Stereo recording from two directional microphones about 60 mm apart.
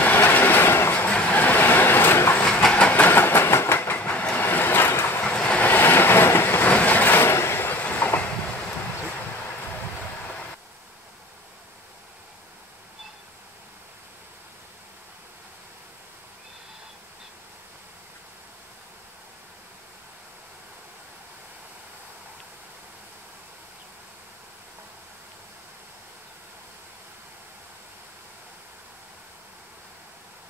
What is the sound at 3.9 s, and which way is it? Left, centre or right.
Train, left.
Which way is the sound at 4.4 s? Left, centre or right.
Left.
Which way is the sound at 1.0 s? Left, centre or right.
Left.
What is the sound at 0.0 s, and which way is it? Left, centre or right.
Train, left.